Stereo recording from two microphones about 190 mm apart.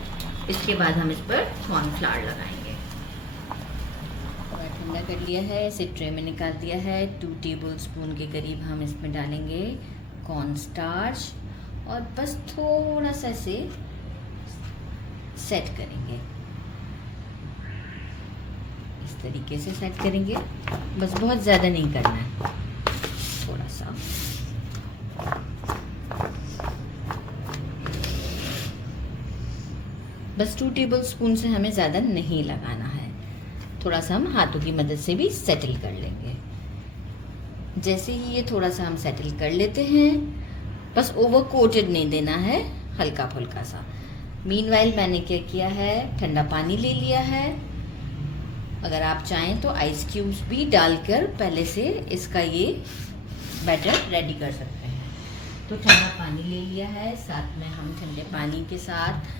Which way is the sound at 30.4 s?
50° left (ahead or behind).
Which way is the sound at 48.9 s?
60° left (ahead or behind).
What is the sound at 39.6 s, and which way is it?
A woman's voice, 60° left (ahead or behind).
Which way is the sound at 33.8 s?
50° left (ahead or behind).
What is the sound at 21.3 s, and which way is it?
A woman's voice, 50° left (ahead or behind).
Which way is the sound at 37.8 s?
60° left (ahead or behind).